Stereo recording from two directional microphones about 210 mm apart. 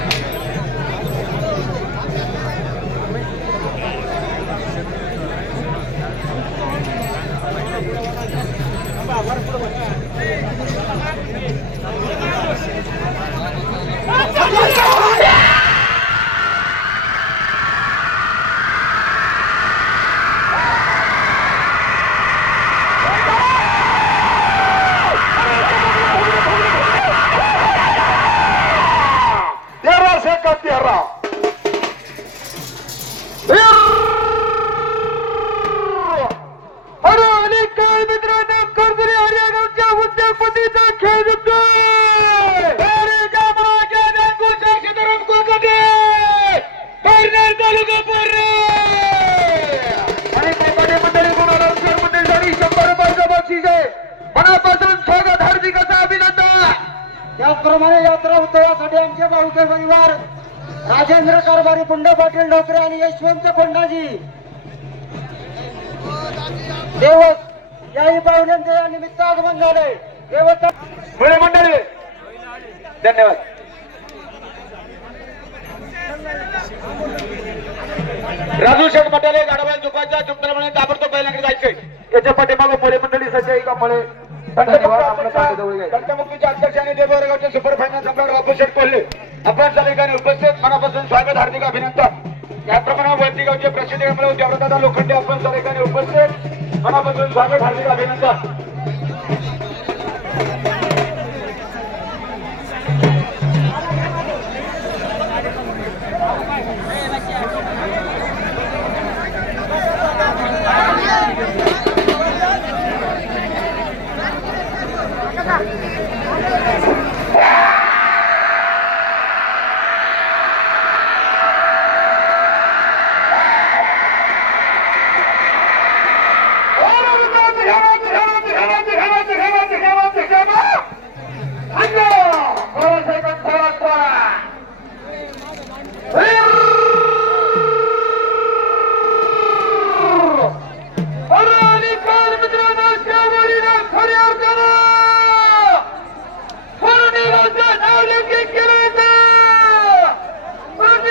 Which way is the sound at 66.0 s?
Centre (ahead or behind).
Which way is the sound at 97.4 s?
10° left (ahead or behind).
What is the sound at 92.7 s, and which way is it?
A man's voice, 55° right (ahead or behind).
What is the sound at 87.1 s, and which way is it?
A man's voice, 55° right (ahead or behind).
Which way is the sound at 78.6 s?
55° right (ahead or behind).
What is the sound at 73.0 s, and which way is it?
Speech, 60° right (ahead or behind).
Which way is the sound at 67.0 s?
45° right (ahead or behind).